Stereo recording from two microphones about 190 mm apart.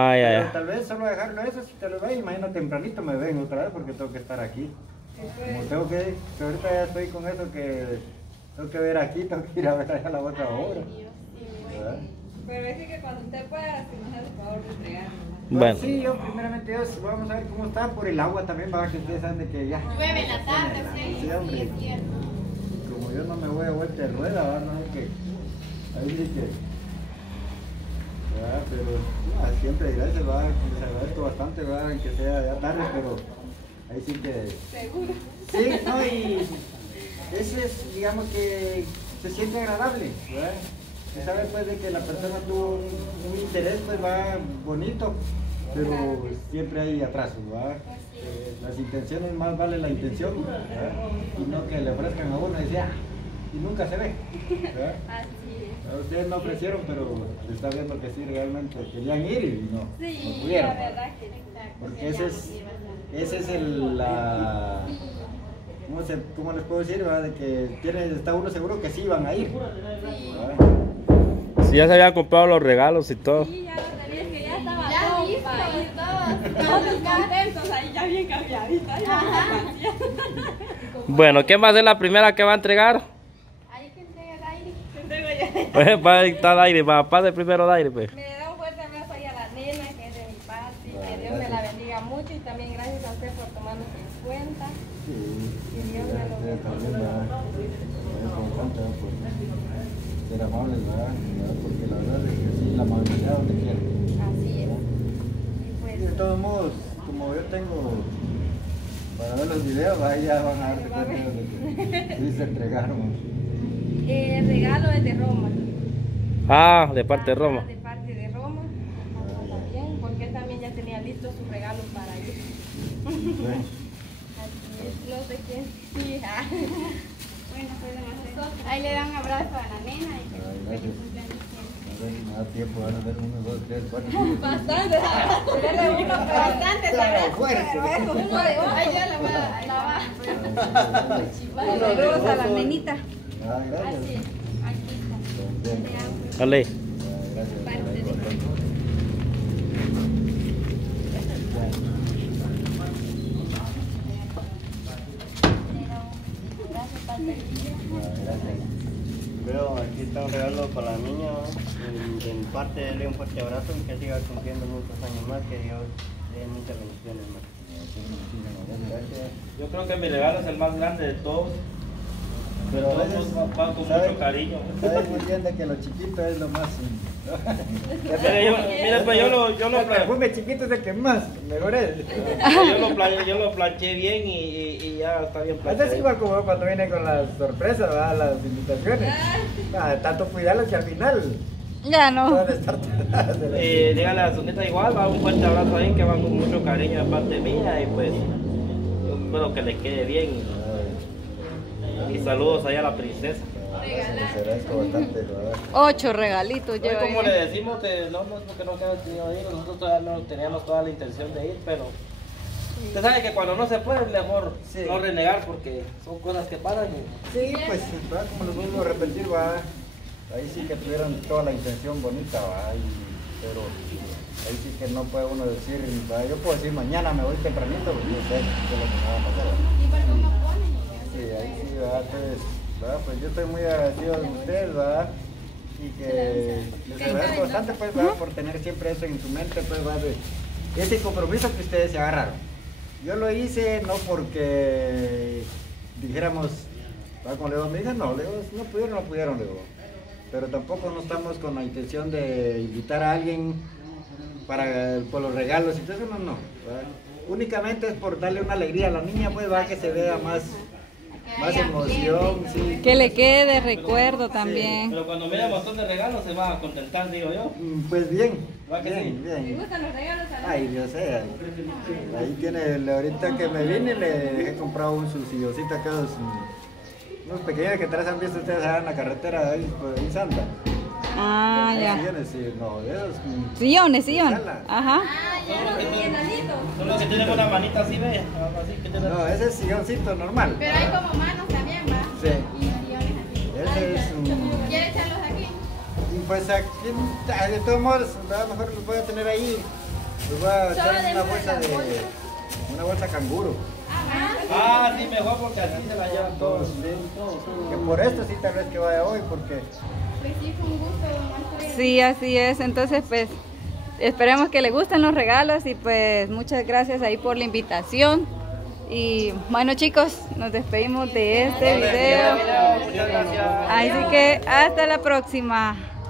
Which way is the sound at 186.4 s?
10° right (ahead or behind).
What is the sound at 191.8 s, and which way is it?
Speech, 5° right (ahead or behind).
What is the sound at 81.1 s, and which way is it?
Speech, 5° left (ahead or behind).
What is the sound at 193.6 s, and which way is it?
A man's voice, 10° left (ahead or behind).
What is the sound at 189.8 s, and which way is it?
Speech, 10° right (ahead or behind).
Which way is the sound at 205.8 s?
Centre (ahead or behind).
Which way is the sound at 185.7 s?
10° right (ahead or behind).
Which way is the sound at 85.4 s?
5° right (ahead or behind).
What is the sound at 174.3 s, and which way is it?
Speech, 10° left (ahead or behind).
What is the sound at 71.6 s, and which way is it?
A man's voice, 20° left (ahead or behind).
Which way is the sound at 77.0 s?
15° left (ahead or behind).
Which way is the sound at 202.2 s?
10° left (ahead or behind).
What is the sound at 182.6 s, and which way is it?
Speech, 15° left (ahead or behind).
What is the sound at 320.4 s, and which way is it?
A woman's voice, 10° right (ahead or behind).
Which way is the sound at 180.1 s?
10° right (ahead or behind).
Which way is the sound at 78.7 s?
15° left (ahead or behind).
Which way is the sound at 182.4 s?
5° right (ahead or behind).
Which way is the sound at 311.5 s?
5° right (ahead or behind).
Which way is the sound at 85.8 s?
10° left (ahead or behind).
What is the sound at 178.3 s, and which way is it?
Speech, 10° left (ahead or behind).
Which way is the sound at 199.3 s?
10° left (ahead or behind).